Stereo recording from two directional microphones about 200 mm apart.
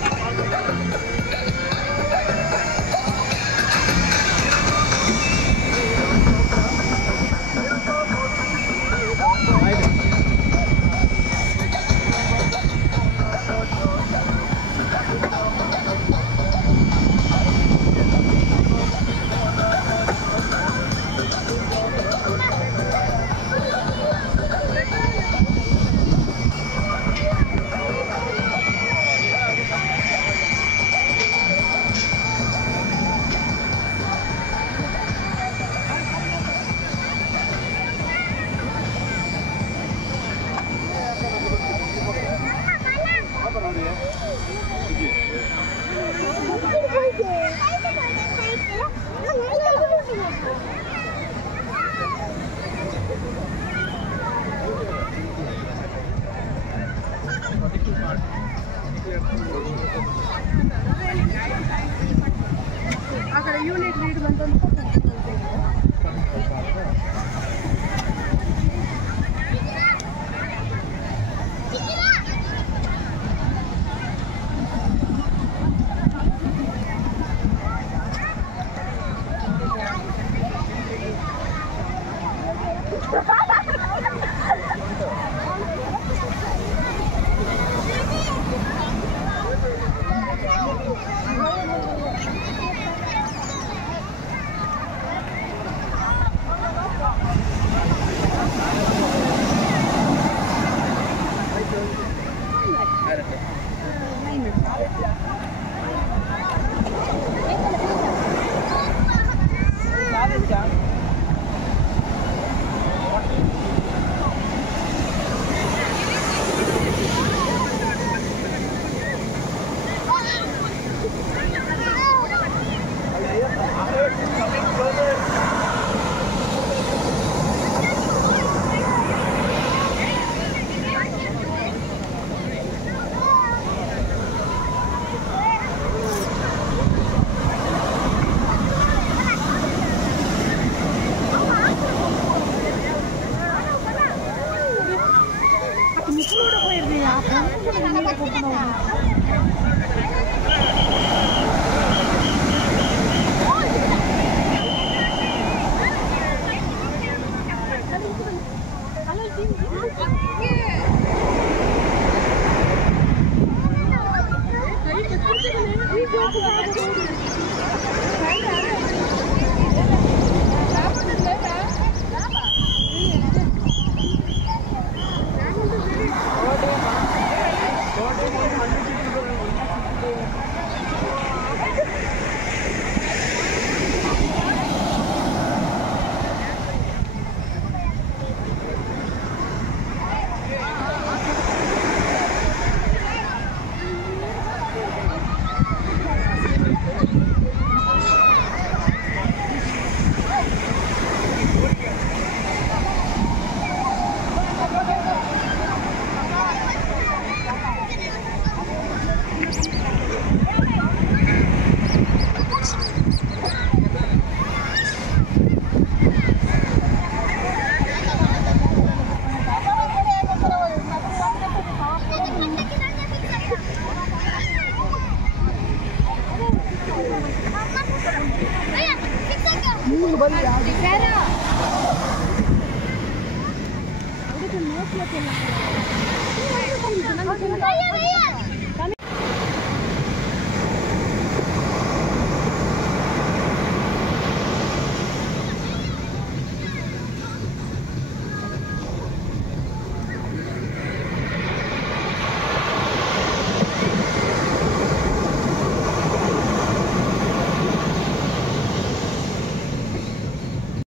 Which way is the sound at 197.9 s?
55° right (ahead or behind).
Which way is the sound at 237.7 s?
30° left (ahead or behind).